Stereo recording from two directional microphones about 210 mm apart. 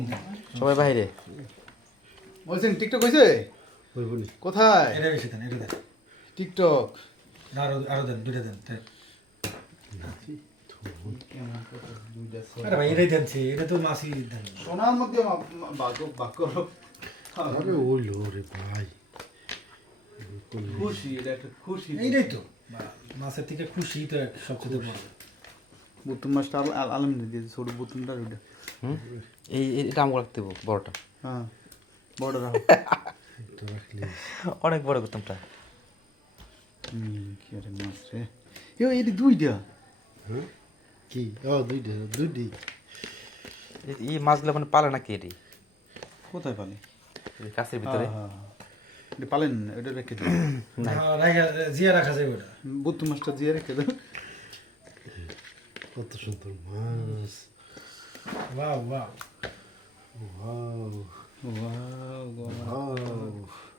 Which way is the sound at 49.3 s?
5° left (ahead or behind).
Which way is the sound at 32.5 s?
25° left (ahead or behind).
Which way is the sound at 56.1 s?
35° right (ahead or behind).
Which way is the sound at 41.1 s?
40° right (ahead or behind).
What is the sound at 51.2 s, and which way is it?
A man's voice, 55° right (ahead or behind).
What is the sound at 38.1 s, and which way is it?
Speech, 5° left (ahead or behind).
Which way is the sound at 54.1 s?
35° right (ahead or behind).